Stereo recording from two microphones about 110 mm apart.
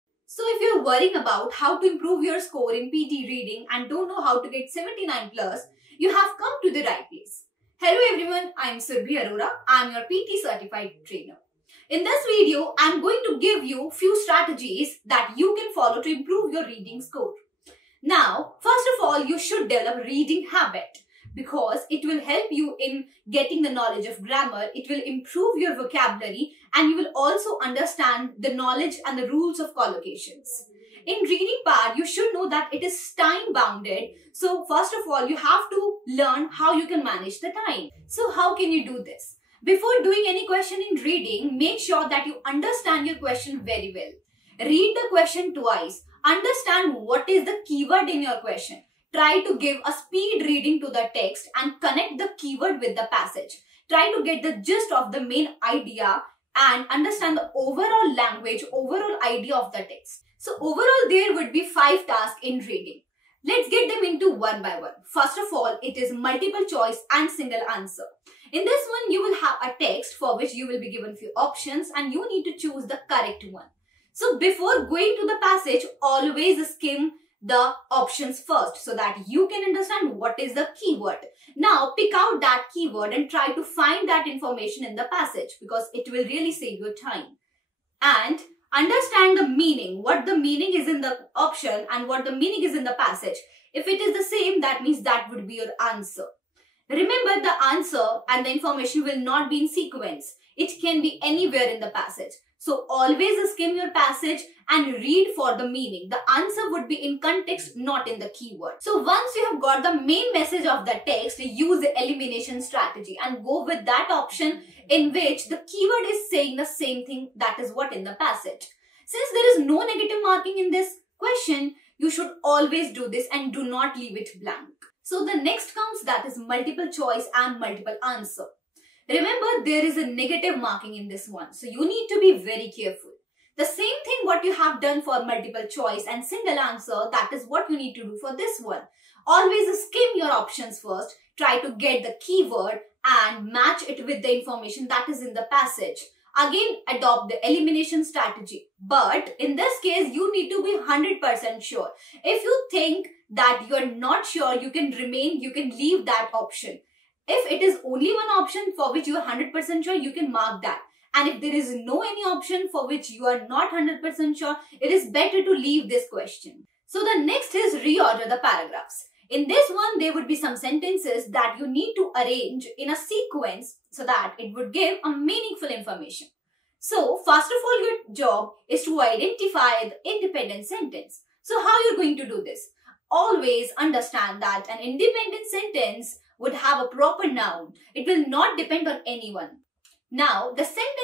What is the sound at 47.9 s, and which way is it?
A woman's voice, centre (ahead or behind).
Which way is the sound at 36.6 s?
Centre (ahead or behind).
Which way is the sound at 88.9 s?
Centre (ahead or behind).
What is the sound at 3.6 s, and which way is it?
A woman's voice, centre (ahead or behind).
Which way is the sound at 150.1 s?
35° right (ahead or behind).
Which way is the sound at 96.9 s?
Centre (ahead or behind).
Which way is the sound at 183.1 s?
Centre (ahead or behind).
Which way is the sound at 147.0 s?
Centre (ahead or behind).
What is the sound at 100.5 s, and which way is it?
A woman's voice, centre (ahead or behind).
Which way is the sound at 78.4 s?
30° right (ahead or behind).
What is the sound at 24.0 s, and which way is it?
Speech, centre (ahead or behind).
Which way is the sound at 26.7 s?
Centre (ahead or behind).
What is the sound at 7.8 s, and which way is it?
A woman's voice, centre (ahead or behind).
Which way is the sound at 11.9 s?
Centre (ahead or behind).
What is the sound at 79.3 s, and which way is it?
A woman's voice, centre (ahead or behind).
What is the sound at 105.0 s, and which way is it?
A woman's voice, centre (ahead or behind).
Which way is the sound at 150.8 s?
5° right (ahead or behind).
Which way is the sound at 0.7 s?
Centre (ahead or behind).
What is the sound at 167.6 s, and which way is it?
A woman's voice, centre (ahead or behind).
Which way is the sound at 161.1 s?
Centre (ahead or behind).